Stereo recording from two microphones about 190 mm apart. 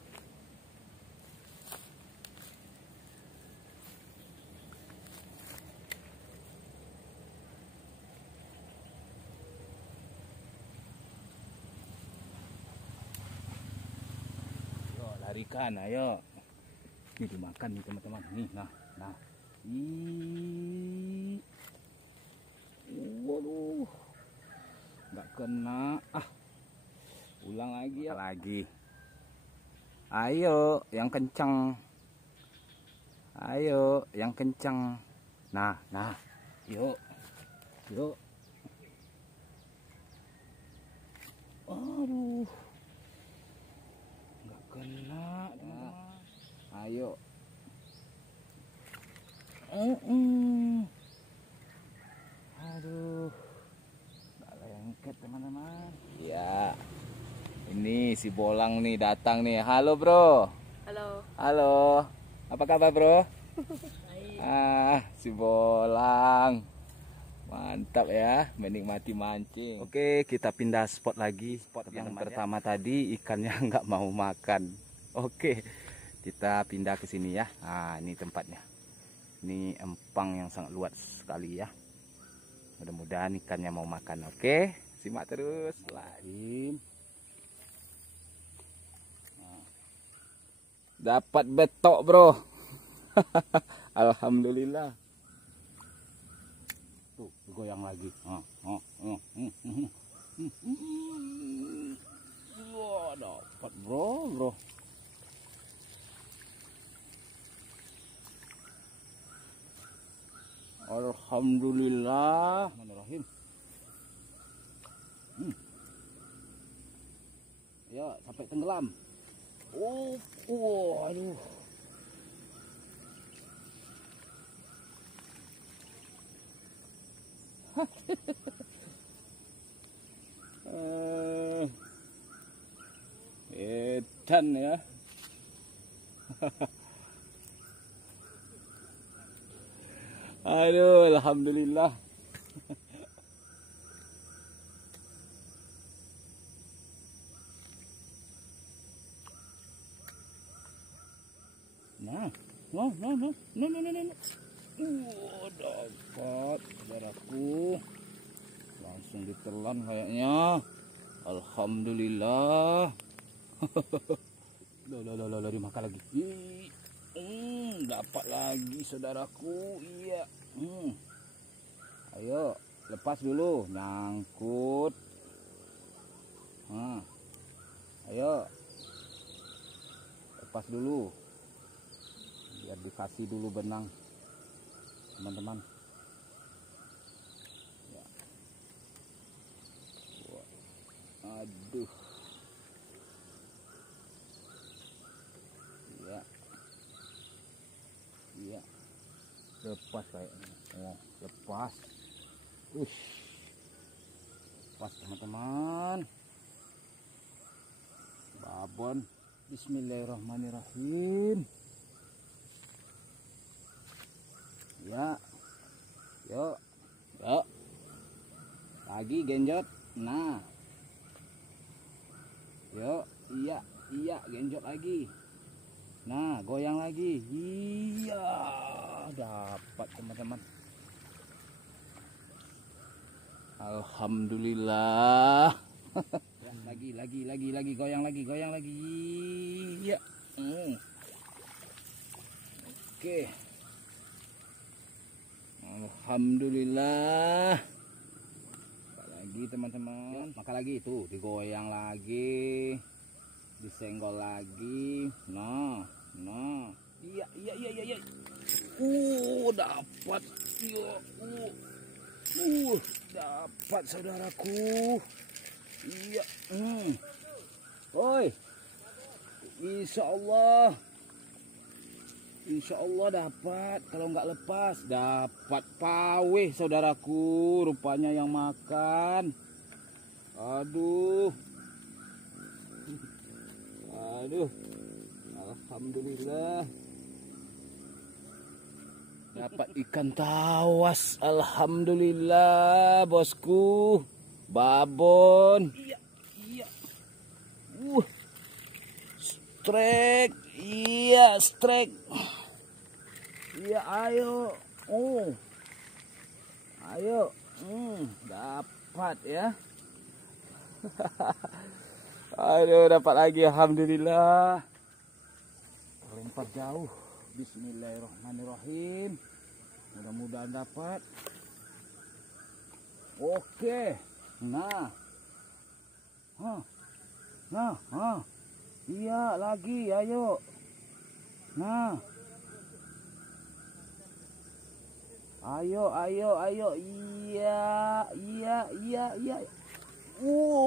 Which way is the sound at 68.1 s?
50° left (ahead or behind).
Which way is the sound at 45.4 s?
25° left (ahead or behind).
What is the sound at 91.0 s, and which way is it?
A man's voice, 25° right (ahead or behind).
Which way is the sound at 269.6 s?
50° right (ahead or behind).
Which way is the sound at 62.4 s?
40° left (ahead or behind).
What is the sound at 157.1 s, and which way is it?
Pour, 25° right (ahead or behind).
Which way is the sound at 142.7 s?
35° right (ahead or behind).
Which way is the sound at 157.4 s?
40° right (ahead or behind).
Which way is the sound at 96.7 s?
20° right (ahead or behind).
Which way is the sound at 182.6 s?
20° right (ahead or behind).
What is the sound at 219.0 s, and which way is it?
Speech, 30° right (ahead or behind).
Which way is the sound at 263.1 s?
55° right (ahead or behind).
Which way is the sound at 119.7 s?
25° right (ahead or behind).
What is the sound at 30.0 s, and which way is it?
Speech, 15° left (ahead or behind).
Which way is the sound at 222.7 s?
30° right (ahead or behind).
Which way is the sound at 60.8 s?
Centre (ahead or behind).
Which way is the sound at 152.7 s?
35° right (ahead or behind).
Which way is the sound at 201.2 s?
15° right (ahead or behind).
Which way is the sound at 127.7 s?
25° right (ahead or behind).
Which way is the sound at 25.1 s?
25° left (ahead or behind).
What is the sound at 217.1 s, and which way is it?
Vehicle, 30° right (ahead or behind).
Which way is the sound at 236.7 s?
50° right (ahead or behind).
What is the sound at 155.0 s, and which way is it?
Wild animals, 30° right (ahead or behind).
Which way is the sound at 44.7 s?
30° left (ahead or behind).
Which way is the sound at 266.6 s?
55° right (ahead or behind).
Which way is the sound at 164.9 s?
30° right (ahead or behind).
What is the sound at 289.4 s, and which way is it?
Speech, 50° right (ahead or behind).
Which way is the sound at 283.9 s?
30° right (ahead or behind).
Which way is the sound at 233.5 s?
30° right (ahead or behind).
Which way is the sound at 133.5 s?
40° right (ahead or behind).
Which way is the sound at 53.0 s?
25° left (ahead or behind).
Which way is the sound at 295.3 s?
30° right (ahead or behind).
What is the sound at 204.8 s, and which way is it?
Speech, 25° right (ahead or behind).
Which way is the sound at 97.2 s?
25° right (ahead or behind).